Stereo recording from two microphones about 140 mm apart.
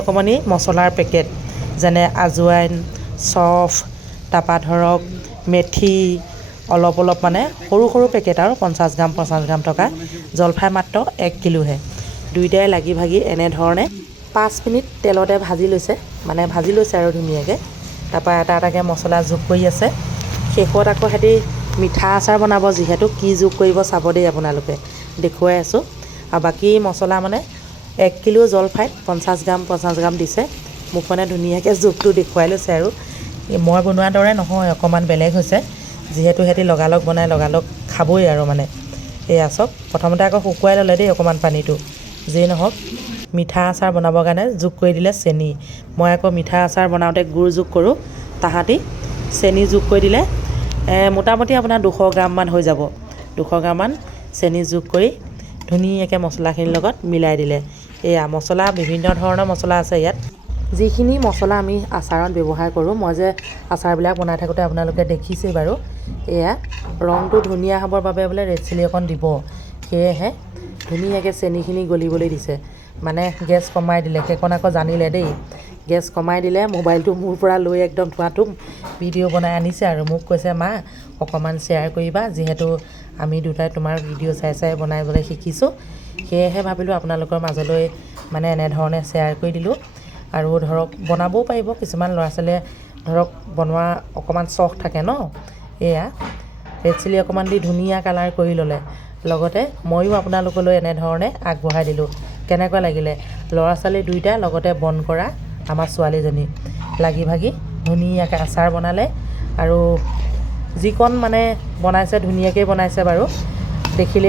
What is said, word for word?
অকণমানি মছলাৰ পেকেট যেনে আজৱাইন চফ তাৰপৰা ধৰক মেথি অলপ অলপ মানে সৰু সৰু পেকেট আৰু পঞ্চাছ গ্ৰাম পঞ্চাছ গ্ৰাম থকা জলফাই মাত্ৰ এক কিলোহে দুইটাই লাগি ভাগি এনেধৰণে পাঁচ মিনিট তেলতে ভাজি লৈছে মানে ভাজি লৈছে আৰু ধুনীয়াকৈ তাৰপৰা এটা এটাকৈ মছলা যোগ কৰি আছে শেষত আকৌ সিহঁতি মিঠা আচাৰ বনাব যিহেতু কি যোগ কৰিব চাব দেই আপোনালোকে দেখুৱাই আছোঁ আৰু বাকী মছলা মানে এক কিলো জলফাইত পঞ্চাছ গ্ৰাম পঞ্চাছ গ্ৰাম দিছে মোক মানে ধুনীয়াকৈ জোখটো দেখুৱাই লৈছে আৰু মই বনোৱাৰ দৰে নহয় অকণমান বেলেগ হৈছে যিহেতু সিহঁতি লগালগ বনাই লগালগ খাবই আৰু মানে এয়া চাওক প্ৰথমতে আকৌ শুকুৱাই ল'লে দেই অকণমান পানীটো যিয়ে নহওক মিঠা আচাৰ বনাবৰ কাৰণে যোগ কৰি দিলে চেনি মই আকৌ মিঠা আচাৰ বনাওঁতে গুড় যোগ কৰোঁ তাহাঁতি চেনি যোগ কৰি দিলে মোটামুটি আপোনাৰ দুশ গ্ৰামমান হৈ যাব দুশ গ্ৰামমান চেনি যোগ কৰি ধুনীয়াকৈ মছলাখিনিৰ লগত মিলাই দিলে এয়া মছলা বিভিন্ন ধৰণৰ মছলা আছে ইয়াত যিখিনি মছলা আমি আচাৰত ব্যৱহাৰ কৰোঁ মই যে আচাৰবিলাক বনাই থাকোঁতে আপোনালোকে দেখিছেই বাৰু এয়া ৰংটো ধুনীয়া হ'বৰ বাবে বোলে ৰেড চিলি অকণ দিব সেয়েহে ধুনীয়াকৈ চেনিখিনি গলিবলৈ দিছে মানে গেছ কমাই দিলে সেইকণ আকৌ জানিলে দেই গেছ কমাই দিলে মোবাইলটো মোৰ পৰা লৈ একদম ধোঁৱাটো ভিডিঅ' বনাই আনিছে আৰু মোক কৈছে মা অকণমান শ্বেয়াৰ কৰিবা যিহেতু আমি দুটাই তোমাৰ ভিডিঅ' চাই চাই বনাবলৈ শিকিছোঁ সেয়েহে ভাবিলোঁ আপোনালোকৰ মাজলৈ মানে এনেধৰণে শ্বেয়াৰ কৰি দিলোঁ আৰু ধৰক বনাবও পাৰিব কিছুমান ল'ৰা ছোৱালীয়ে ধৰক বনোৱা অকণমান চখ থাকে ন এয়া ৰেড চিলি অকণমান দি ধুনীয়া কালাৰ কৰি ল'লে লগতে ময়ো আপোনালোকলৈ এনেধৰণে আগবঢ়াই দিলোঁ কেনেকুৱা লাগিলে ল'ৰা ছোৱালী দুইটা লগতে বন কৰা আমাৰ ছোৱালীজনী লাগি ভাগি ধুনীয়াকৈ আচাৰ বনালে আৰু যিকণ মানে বনাইছে ধুনীয়াকৈ বনাইছে বাৰু দেখিলে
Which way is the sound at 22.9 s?
10° right (ahead or behind).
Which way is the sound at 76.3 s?
20° right (ahead or behind).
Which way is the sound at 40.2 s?
20° right (ahead or behind).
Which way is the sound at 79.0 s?
15° right (ahead or behind).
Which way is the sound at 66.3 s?
20° right (ahead or behind).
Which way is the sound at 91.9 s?
10° right (ahead or behind).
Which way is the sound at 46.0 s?
15° right (ahead or behind).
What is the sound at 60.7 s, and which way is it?
Speech, 20° right (ahead or behind).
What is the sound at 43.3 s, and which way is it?
Speech, 15° right (ahead or behind).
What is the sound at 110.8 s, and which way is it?
Speech, 5° right (ahead or behind).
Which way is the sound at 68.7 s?
15° right (ahead or behind).